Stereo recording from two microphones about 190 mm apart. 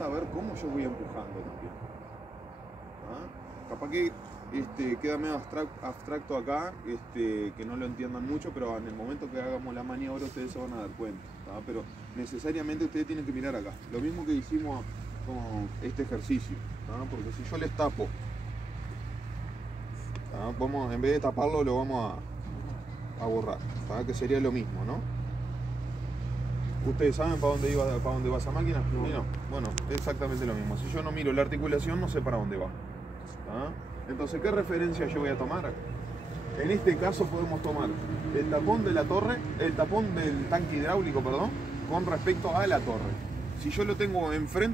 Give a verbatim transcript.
A ver cómo yo voy empujando también. ¿Ah? Capaz que este, queda medio abstracto acá, este, que no lo entiendan mucho, pero en el momento que hagamos la maniobra ustedes se van a dar cuenta. ¿Ah? Pero necesariamente ustedes tienen que mirar acá. Lo mismo que hicimos con este ejercicio. ¿Ah? Porque si yo les tapo, ¿ah? vamos, en vez de taparlo lo vamos a, a borrar. ¿Ah? Que sería lo mismo, ¿no? ¿Ustedes saben para dónde iba, para dónde va esa máquina? No. No. Bueno, exactamente lo mismo. Si yo no miro la articulación, no sé para dónde va. ¿Ah? Entonces, ¿qué referencia yo voy a tomar? En este caso podemos tomar el tapón de la torre, el tapón del tanque hidráulico, perdón, con respecto a la torre. Si yo lo tengo enfrente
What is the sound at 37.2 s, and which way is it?
Speech, 15° right (ahead or behind).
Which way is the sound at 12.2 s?
5° right (ahead or behind).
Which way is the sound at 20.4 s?
Centre (ahead or behind).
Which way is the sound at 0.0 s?
10° right (ahead or behind).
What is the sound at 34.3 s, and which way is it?
Speech, 5° right (ahead or behind).